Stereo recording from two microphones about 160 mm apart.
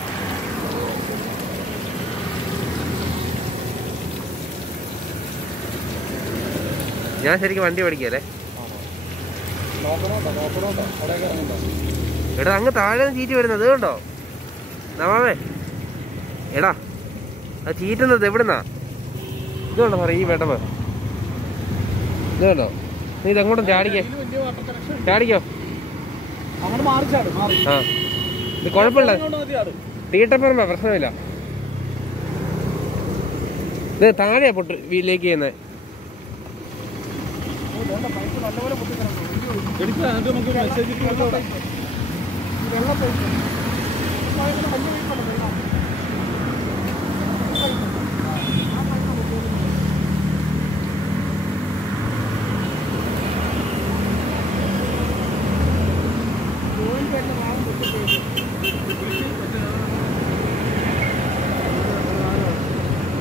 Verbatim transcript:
ഞാൻ ശരിക്കും വണ്ടി പഠിക്കല്ലേ? എടാ അങ്ങ് താഴെ ചീറ്റ് വരുന്നത് കണ്ടോ നവാമേ? എടാ അത് ചീറ്റുന്നത് എവിടുന്നാ? ഇതുണ്ടോ സാറേ ഈ വേട്ടപ്പ? ഇത് കണ്ടോ? നീ ഇതെങ്ങോട്ടും ചാടിക്കേ, ചാടിക്കോ. ആ ഇത് കുഴപ്പമില്ല, തീട്ടപ്പറമ്പ പ്രശ്നമില്ല. ഇത് താഴെയാ പൊട്ട് വീട്ടിലേക്ക് ചെയ്യുന്നത്.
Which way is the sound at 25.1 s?
40° left (ahead or behind).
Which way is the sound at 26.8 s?
25° right (ahead or behind).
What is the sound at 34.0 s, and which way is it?
Speech, 65° left (ahead or behind).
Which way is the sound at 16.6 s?
10° right (ahead or behind).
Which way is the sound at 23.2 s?
45° left (ahead or behind).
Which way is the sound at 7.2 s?
Centre (ahead or behind).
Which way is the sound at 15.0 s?
10° right (ahead or behind).